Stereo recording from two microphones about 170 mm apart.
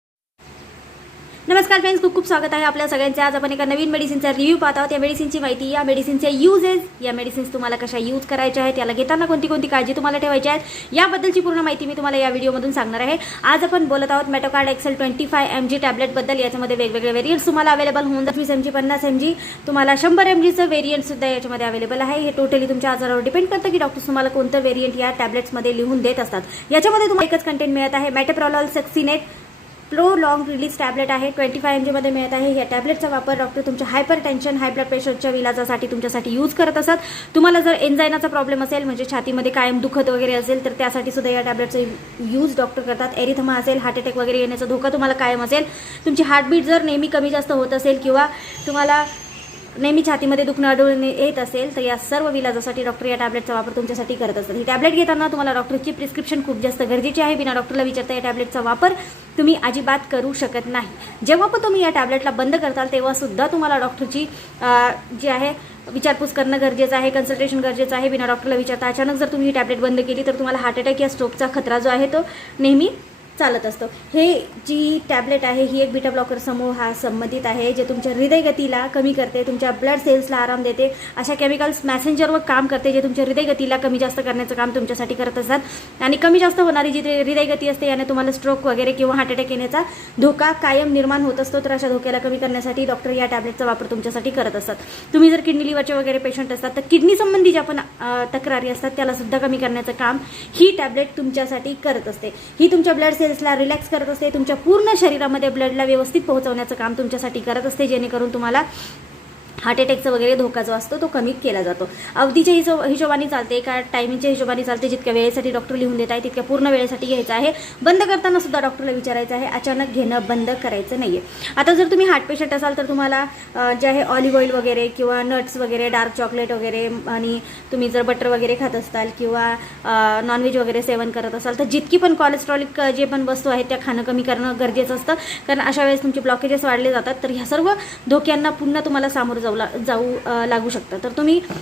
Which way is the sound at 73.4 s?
20° left (ahead or behind).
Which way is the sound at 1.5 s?
10° left (ahead or behind).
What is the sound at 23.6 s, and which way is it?
A woman's voice, 5° left (ahead or behind).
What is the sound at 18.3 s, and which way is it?
A woman's voice, 15° left (ahead or behind).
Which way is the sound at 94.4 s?
10° left (ahead or behind).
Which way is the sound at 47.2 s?
Centre (ahead or behind).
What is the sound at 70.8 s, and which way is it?
A woman's voice, centre (ahead or behind).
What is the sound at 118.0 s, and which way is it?
A woman's voice, 5° left (ahead or behind).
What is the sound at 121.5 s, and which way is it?
A woman's voice, 5° left (ahead or behind).